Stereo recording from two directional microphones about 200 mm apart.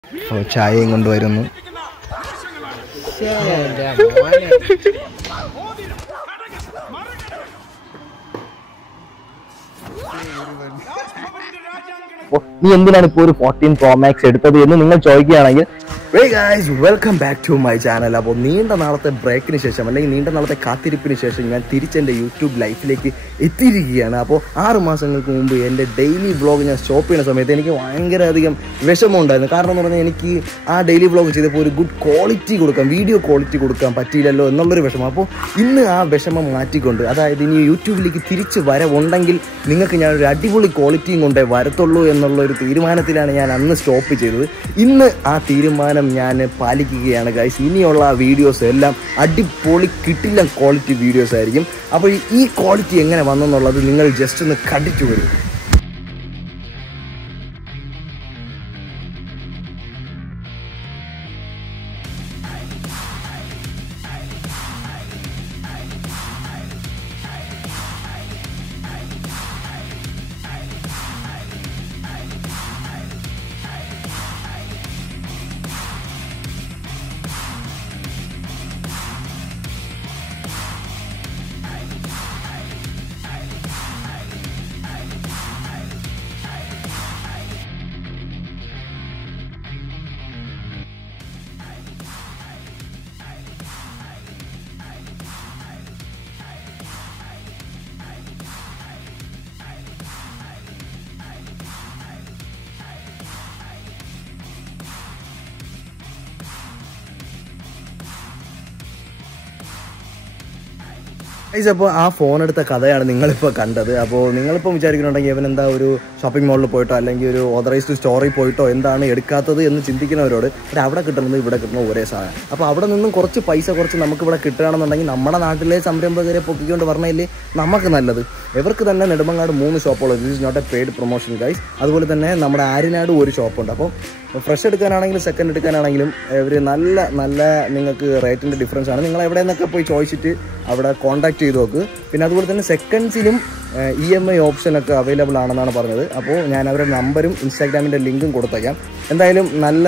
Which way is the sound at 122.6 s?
20° right (ahead or behind).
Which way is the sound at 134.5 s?
10° right (ahead or behind).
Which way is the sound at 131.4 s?
15° right (ahead or behind).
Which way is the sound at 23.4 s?
15° right (ahead or behind).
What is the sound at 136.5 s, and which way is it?
Speech, 15° right (ahead or behind).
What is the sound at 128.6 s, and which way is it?
Speech, 15° right (ahead or behind).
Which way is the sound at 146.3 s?
Centre (ahead or behind).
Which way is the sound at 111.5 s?
15° right (ahead or behind).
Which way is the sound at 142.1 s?
10° right (ahead or behind).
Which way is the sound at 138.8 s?
10° right (ahead or behind).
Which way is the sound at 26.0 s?
15° right (ahead or behind).